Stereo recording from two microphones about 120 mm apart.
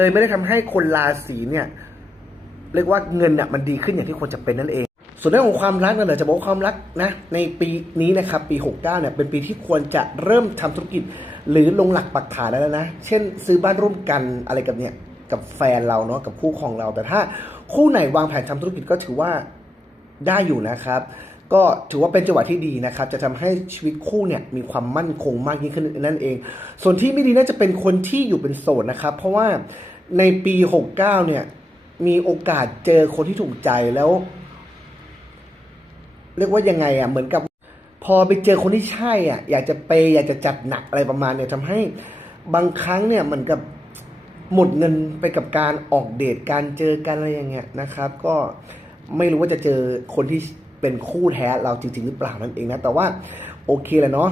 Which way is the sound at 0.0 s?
20° right (ahead or behind).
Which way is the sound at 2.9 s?
25° right (ahead or behind).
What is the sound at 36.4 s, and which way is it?
Speech, 20° right (ahead or behind).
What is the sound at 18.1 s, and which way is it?
A man's voice, 15° right (ahead or behind).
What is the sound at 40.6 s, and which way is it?
Speech, 15° right (ahead or behind).